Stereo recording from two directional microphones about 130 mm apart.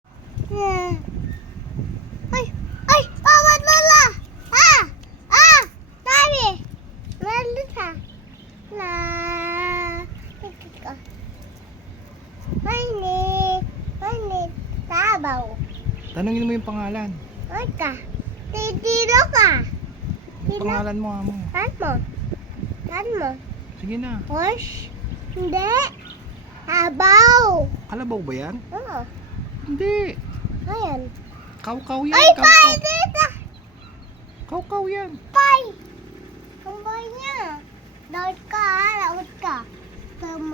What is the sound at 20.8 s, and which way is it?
A child's voice, 5° right (ahead or behind).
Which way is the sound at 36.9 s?
5° left (ahead or behind).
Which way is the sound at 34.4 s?
10° right (ahead or behind).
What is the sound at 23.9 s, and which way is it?
Speech, 10° right (ahead or behind).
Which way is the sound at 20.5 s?
30° right (ahead or behind).